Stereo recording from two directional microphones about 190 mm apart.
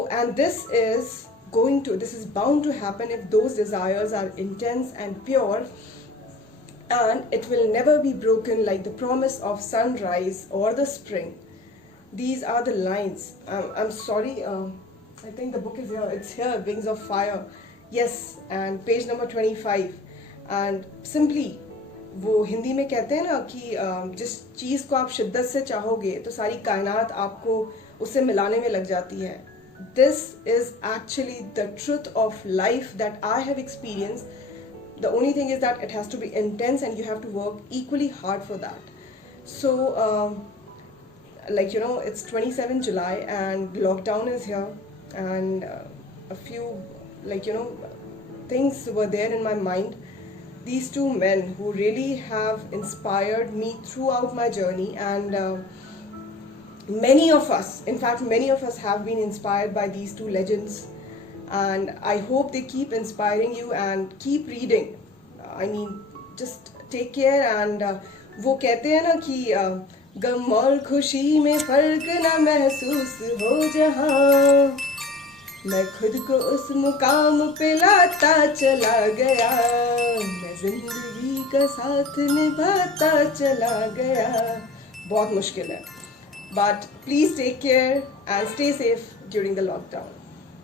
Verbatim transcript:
And this is going to, this is bound to happen if those desires are intense and pure, and it will never be broken like the promise of sunrise or the spring. These are the lines. Um, I'm sorry, uh, I think the book is here. It's here, Wings of Fire. Yes, and page number twenty-five. And simply, वो हिंदी में कहते हैं ना कि जिस चीज़ को आप शिद्दत से चाहोगे तो सारी कायनात आपको उससे मिलाने में लग जाती है. This is actually the truth of life that I have experienced. The only thing is that it has to be intense and you have to work equally hard for that. So, um, like, you know, it's twenty-seventh July and lockdown is here, and uh, a few, like, you know, things were there in my mind. These two men who really have inspired me throughout my journey, and uh, many of us, in fact, many of us have been inspired by these two legends, and I hope they keep inspiring you and keep reading. I mean, just take care. And uh, वो कहते हैं ना कि गम और खुशी में फर्क न महसूस हो जहाँ, मैं खुद को उस मुकाम पे लाता चला गया, मैं जिंदगी का साथ निभाता चला गया. बहुत मुश्किल है, but please take care and stay safe during the lockdown.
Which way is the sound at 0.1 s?
35° left (ahead or behind).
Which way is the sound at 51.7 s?
35° left (ahead or behind).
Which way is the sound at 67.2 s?
35° left (ahead or behind).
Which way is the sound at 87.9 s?
30° left (ahead or behind).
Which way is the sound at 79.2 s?
40° left (ahead or behind).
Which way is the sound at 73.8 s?
45° left (ahead or behind).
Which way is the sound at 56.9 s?
50° left (ahead or behind).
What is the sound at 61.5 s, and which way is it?
A woman's voice, 35° left (ahead or behind).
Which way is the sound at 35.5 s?
35° left (ahead or behind).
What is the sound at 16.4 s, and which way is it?
Speech, 50° left (ahead or behind).